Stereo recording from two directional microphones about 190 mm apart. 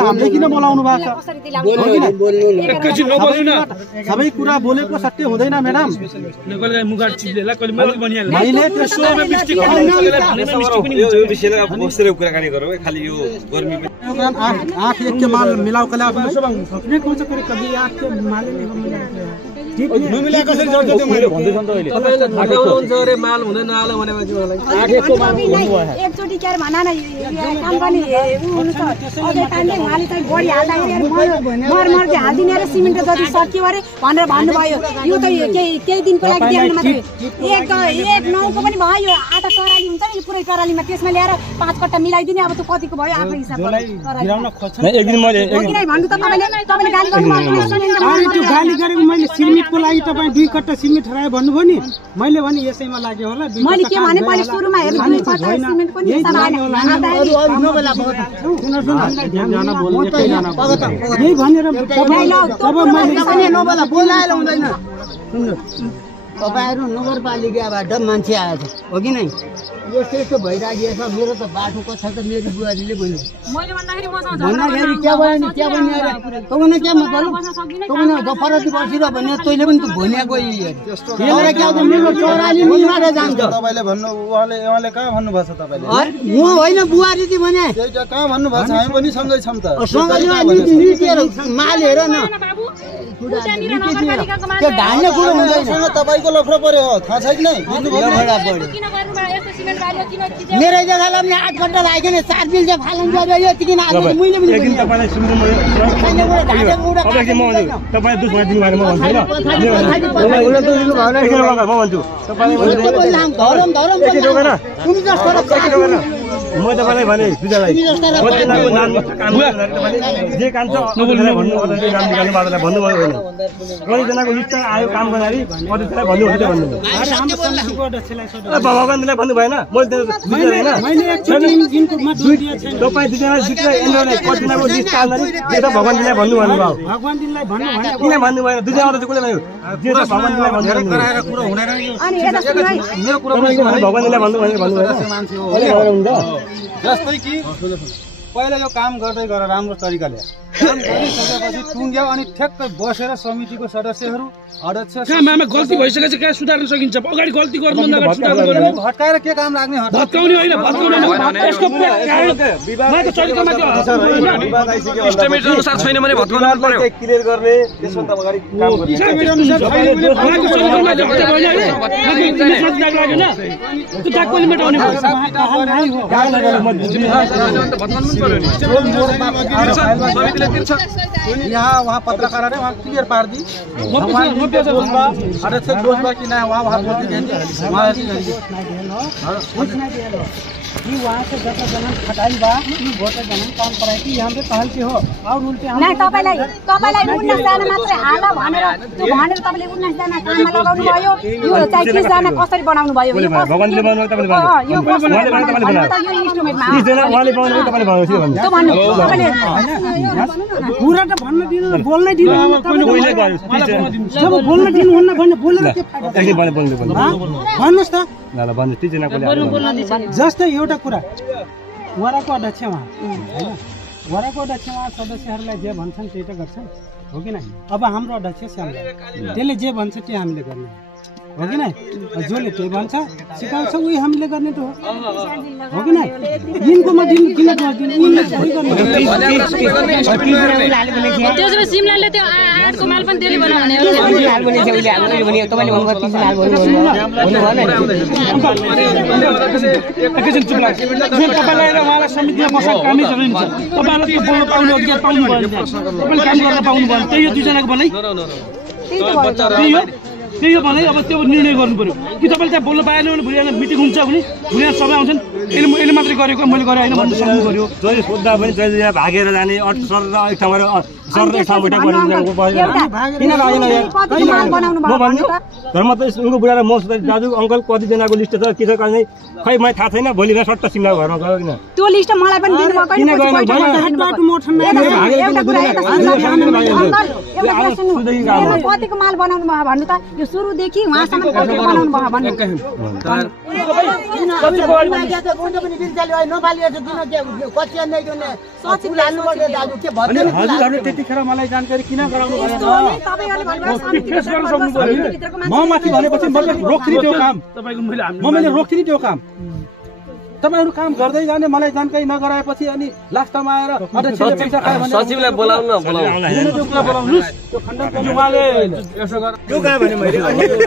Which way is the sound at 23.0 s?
20° left (ahead or behind).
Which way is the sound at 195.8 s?
5° right (ahead or behind).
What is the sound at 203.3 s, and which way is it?
A man's voice, 50° right (ahead or behind).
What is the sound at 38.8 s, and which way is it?
Speech, 25° right (ahead or behind).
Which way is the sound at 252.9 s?
35° right (ahead or behind).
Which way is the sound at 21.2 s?
45° right (ahead or behind).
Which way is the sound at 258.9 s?
25° left (ahead or behind).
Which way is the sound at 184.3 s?
65° right (ahead or behind).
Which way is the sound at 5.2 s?
25° right (ahead or behind).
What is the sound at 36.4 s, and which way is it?
A man's voice, 55° right (ahead or behind).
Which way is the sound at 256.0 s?
50° right (ahead or behind).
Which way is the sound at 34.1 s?
25° right (ahead or behind).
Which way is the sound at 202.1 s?
5° left (ahead or behind).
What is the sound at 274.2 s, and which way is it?
Speech, centre (ahead or behind).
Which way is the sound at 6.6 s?
65° right (ahead or behind).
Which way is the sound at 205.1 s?
50° right (ahead or behind).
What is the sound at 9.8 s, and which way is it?
A man's voice, 55° right (ahead or behind).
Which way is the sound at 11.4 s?
40° right (ahead or behind).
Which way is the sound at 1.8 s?
65° right (ahead or behind).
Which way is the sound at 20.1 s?
35° left (ahead or behind).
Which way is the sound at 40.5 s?
25° right (ahead or behind).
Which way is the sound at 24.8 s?
35° right (ahead or behind).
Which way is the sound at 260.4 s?
55° right (ahead or behind).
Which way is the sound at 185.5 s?
20° right (ahead or behind).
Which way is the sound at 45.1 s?
40° right (ahead or behind).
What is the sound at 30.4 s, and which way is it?
Speech, 40° left (ahead or behind).